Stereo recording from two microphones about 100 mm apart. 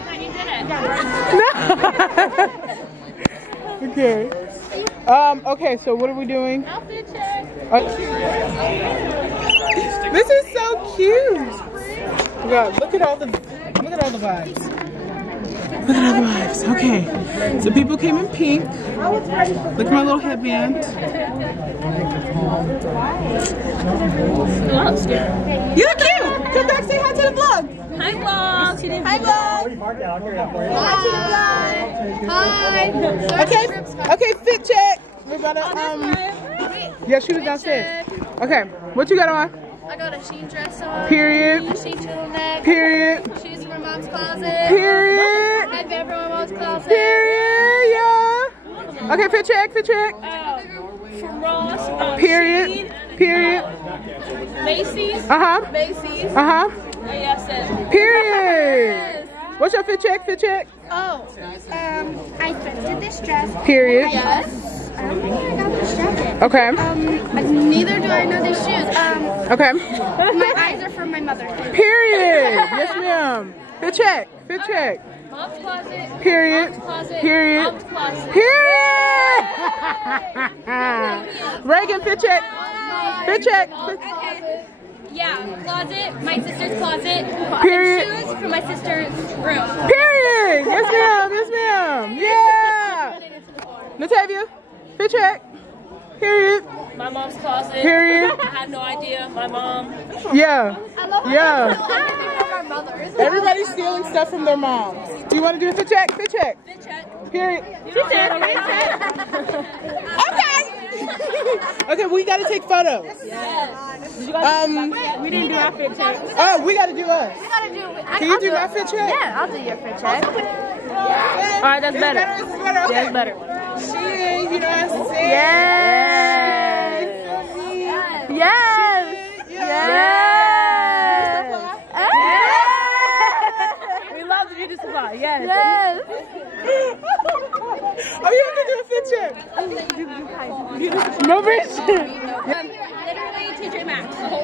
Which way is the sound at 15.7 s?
20° right (ahead or behind).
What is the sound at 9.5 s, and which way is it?
Music, 70° left (ahead or behind).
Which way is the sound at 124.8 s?
20° right (ahead or behind).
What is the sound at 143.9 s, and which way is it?
Speech, 20° right (ahead or behind).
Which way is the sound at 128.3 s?
20° right (ahead or behind).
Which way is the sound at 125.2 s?
20° right (ahead or behind).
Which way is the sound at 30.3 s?
20° right (ahead or behind).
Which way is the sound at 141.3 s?
15° right (ahead or behind).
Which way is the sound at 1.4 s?
20° left (ahead or behind).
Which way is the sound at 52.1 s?
15° right (ahead or behind).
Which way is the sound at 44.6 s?
20° right (ahead or behind).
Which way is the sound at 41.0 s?
15° right (ahead or behind).